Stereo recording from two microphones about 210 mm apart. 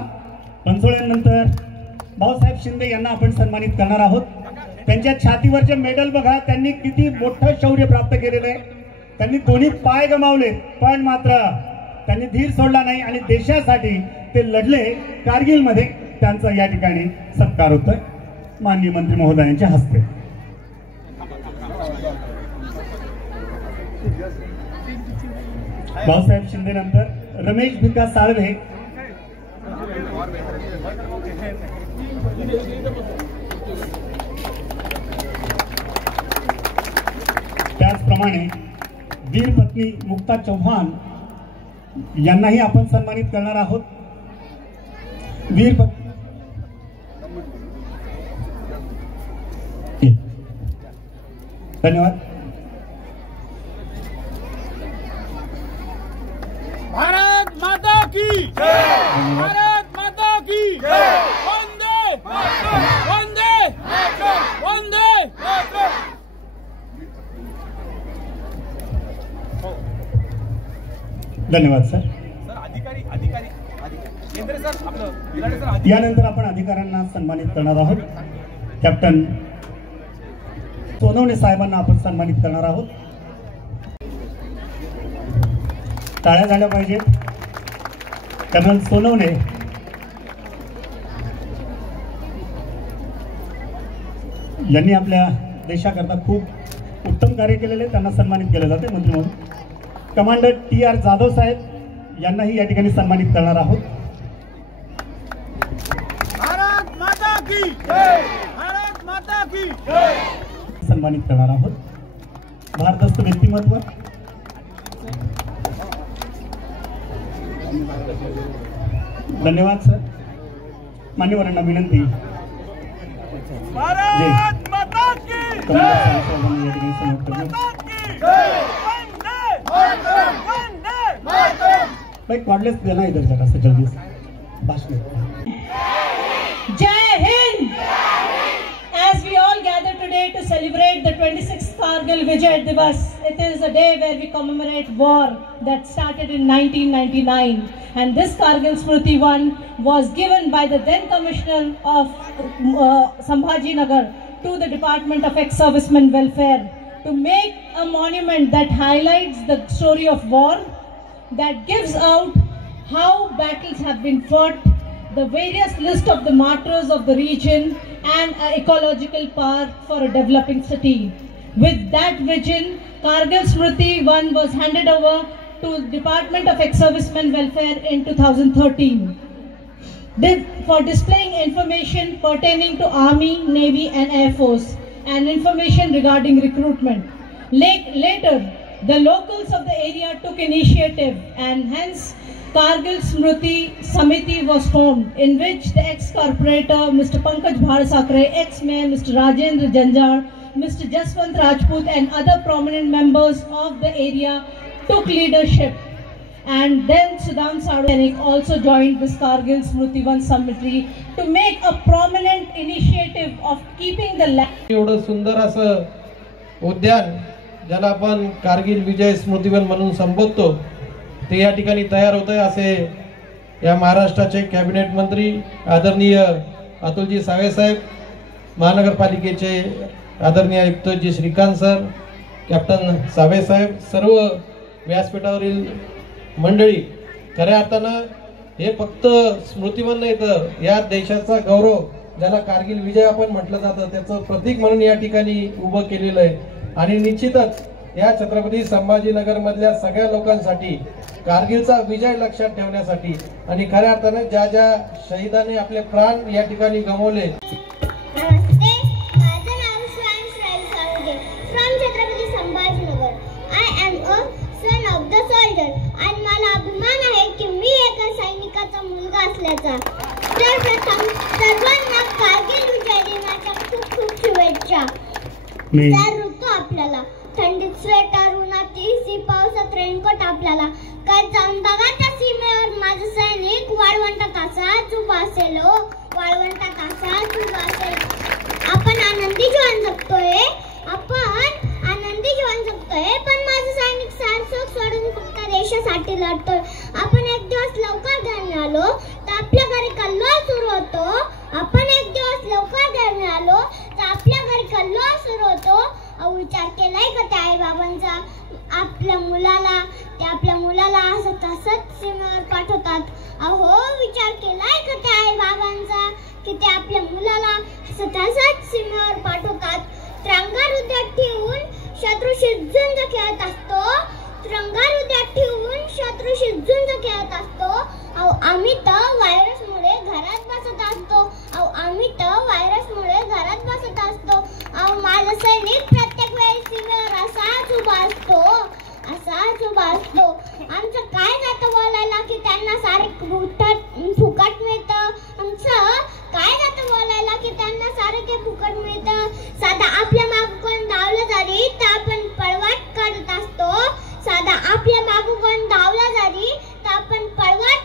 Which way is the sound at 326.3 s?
50° left (ahead or behind).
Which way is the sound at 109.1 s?
20° left (ahead or behind).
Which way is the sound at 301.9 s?
50° left (ahead or behind).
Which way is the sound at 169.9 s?
40° left (ahead or behind).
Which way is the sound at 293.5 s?
50° left (ahead or behind).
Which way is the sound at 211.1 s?
35° left (ahead or behind).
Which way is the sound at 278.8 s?
50° left (ahead or behind).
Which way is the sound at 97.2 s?
40° left (ahead or behind).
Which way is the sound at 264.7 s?
45° left (ahead or behind).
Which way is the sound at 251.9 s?
45° left (ahead or behind).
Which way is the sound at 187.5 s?
40° left (ahead or behind).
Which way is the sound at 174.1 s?
40° left (ahead or behind).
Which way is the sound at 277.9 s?
50° left (ahead or behind).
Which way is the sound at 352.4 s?
50° left (ahead or behind).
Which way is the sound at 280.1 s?
50° left (ahead or behind).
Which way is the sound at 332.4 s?
50° left (ahead or behind).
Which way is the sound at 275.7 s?
50° left (ahead or behind).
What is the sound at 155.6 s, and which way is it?
Speech, 40° left (ahead or behind).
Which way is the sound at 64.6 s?
25° left (ahead or behind).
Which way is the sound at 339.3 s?
50° left (ahead or behind).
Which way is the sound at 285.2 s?
45° right (ahead or behind).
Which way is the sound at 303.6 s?
50° left (ahead or behind).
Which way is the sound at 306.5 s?
50° left (ahead or behind).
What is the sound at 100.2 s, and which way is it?
A man's voice, 40° left (ahead or behind).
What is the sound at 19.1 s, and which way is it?
A man's voice, 30° left (ahead or behind).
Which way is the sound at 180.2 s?
35° left (ahead or behind).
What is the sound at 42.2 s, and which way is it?
A man's voice, 45° left (ahead or behind).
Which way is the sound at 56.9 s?
20° left (ahead or behind).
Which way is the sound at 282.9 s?
50° left (ahead or behind).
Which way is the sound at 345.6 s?
50° left (ahead or behind).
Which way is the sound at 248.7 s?
45° left (ahead or behind).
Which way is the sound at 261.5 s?
50° left (ahead or behind).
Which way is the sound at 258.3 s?
50° left (ahead or behind).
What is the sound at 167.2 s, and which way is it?
A woman's voice, 40° left (ahead or behind).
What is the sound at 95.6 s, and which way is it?
A man's voice, 45° left (ahead or behind).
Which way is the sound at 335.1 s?
50° left (ahead or behind).